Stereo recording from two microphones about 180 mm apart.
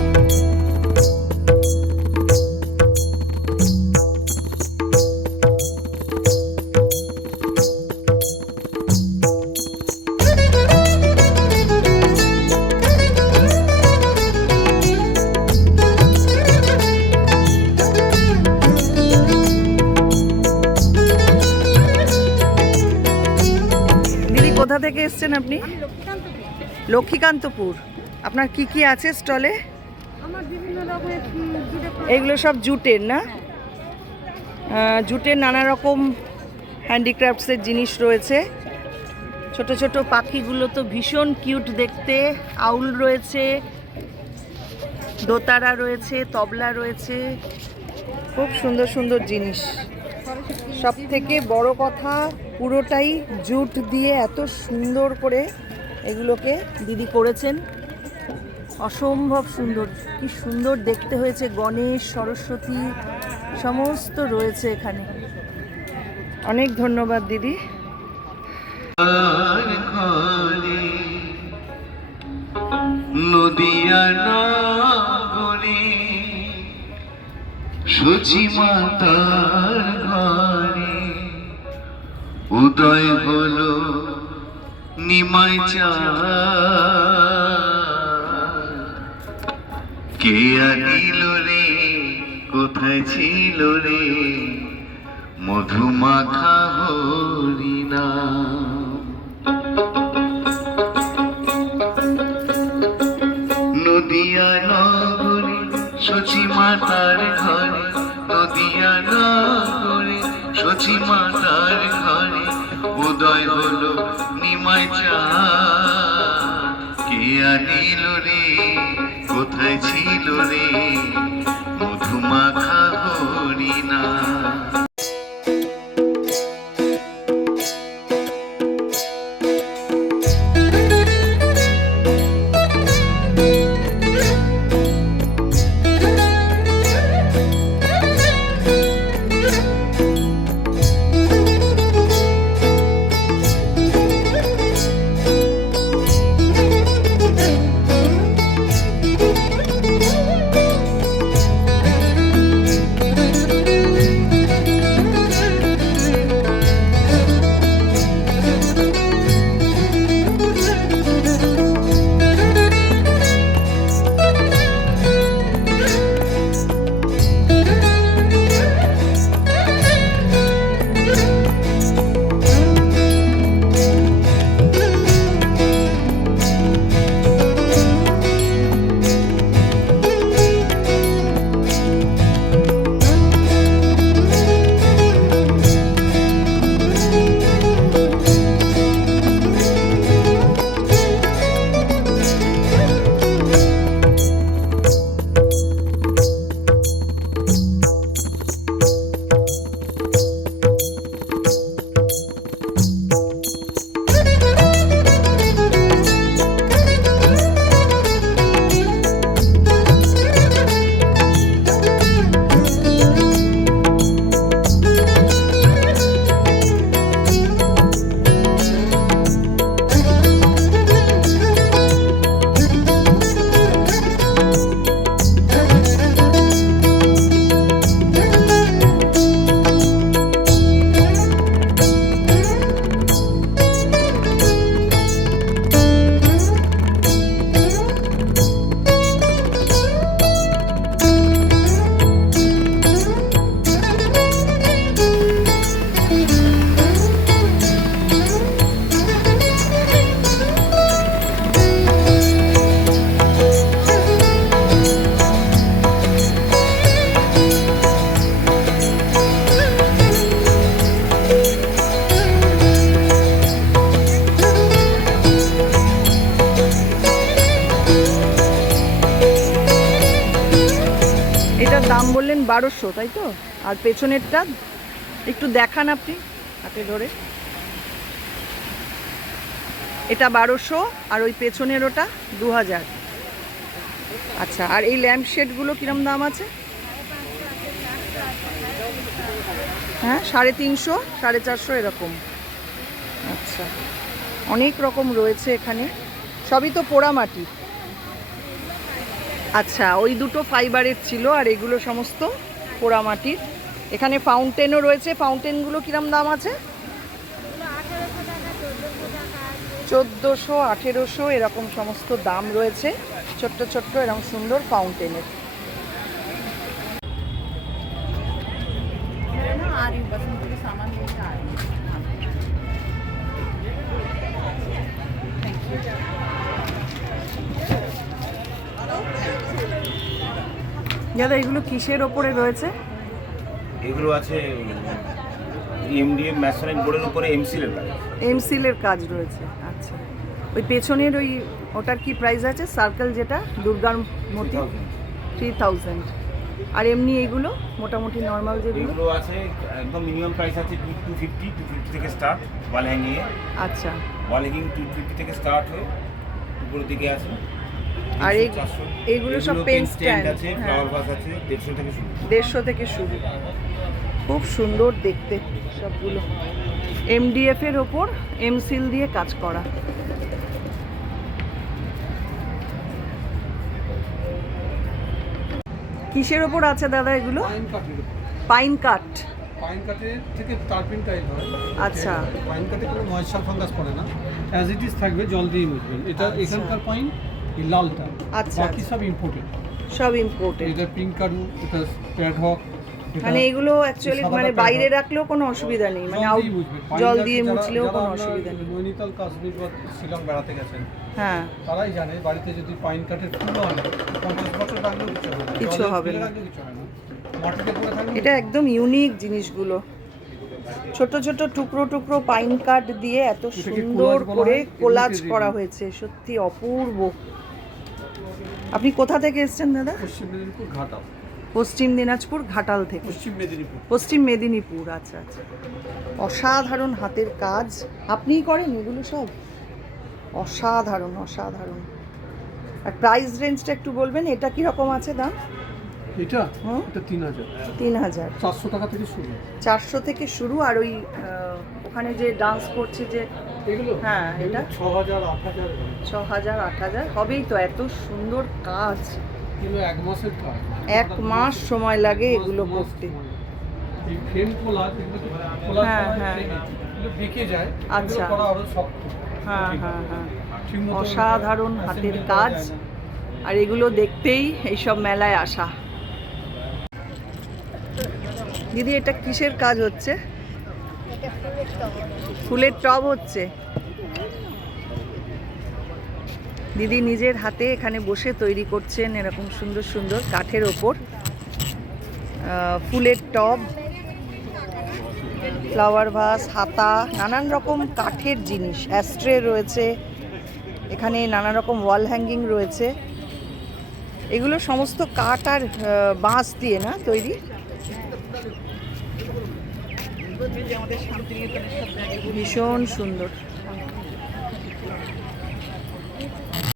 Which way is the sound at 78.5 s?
55° left (ahead or behind).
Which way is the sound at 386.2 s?
35° left (ahead or behind).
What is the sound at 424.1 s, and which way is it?
A woman's voice, 10° left (ahead or behind).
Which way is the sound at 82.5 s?
5° left (ahead or behind).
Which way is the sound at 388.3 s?
10° left (ahead or behind).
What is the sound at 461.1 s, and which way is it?
Speech, 5° left (ahead or behind).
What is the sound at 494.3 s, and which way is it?
Speech, 20° left (ahead or behind).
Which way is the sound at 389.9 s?
10° left (ahead or behind).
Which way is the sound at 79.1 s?
45° left (ahead or behind).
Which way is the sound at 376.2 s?
10° left (ahead or behind).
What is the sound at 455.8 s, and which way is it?
Speech, 5° left (ahead or behind).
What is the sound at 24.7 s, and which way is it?
Speech, 15° left (ahead or behind).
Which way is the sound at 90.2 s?
5° right (ahead or behind).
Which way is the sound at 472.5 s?
10° left (ahead or behind).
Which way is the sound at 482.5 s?
10° left (ahead or behind).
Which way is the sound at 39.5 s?
10° left (ahead or behind).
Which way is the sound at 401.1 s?
5° left (ahead or behind).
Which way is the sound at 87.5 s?
35° left (ahead or behind).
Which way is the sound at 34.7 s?
15° left (ahead or behind).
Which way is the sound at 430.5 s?
15° left (ahead or behind).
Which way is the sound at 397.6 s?
5° left (ahead or behind).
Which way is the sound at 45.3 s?
10° left (ahead or behind).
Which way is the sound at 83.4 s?
30° left (ahead or behind).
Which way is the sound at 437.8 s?
10° left (ahead or behind).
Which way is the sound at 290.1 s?
10° left (ahead or behind).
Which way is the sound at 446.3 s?
10° left (ahead or behind).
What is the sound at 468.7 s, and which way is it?
Speech, 15° left (ahead or behind).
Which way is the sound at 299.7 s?
10° left (ahead or behind).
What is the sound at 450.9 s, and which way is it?
Speech, 15° left (ahead or behind).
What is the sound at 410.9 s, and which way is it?
Speech, 10° left (ahead or behind).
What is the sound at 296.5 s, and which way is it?
Speech, 10° left (ahead or behind).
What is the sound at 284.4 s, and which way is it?
Speech, 5° left (ahead or behind).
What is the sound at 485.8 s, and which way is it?
Speech, 10° left (ahead or behind).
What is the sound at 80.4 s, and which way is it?
Chant, 10° left (ahead or behind).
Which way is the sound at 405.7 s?
5° left (ahead or behind).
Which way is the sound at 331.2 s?
10° left (ahead or behind).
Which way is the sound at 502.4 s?
15° left (ahead or behind).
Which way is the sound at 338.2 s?
15° left (ahead or behind).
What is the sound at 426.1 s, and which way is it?
A woman's voice, 15° left (ahead or behind).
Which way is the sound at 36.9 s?
10° left (ahead or behind).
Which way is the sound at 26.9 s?
10° left (ahead or behind).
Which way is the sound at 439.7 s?
15° left (ahead or behind).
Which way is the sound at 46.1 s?
15° left (ahead or behind).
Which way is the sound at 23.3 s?
Centre (ahead or behind).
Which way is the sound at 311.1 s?
Centre (ahead or behind).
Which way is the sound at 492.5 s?
15° left (ahead or behind).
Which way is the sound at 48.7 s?
10° left (ahead or behind).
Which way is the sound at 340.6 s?
15° left (ahead or behind).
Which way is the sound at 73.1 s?
35° left (ahead or behind).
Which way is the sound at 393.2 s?
10° left (ahead or behind).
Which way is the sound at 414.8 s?
10° left (ahead or behind).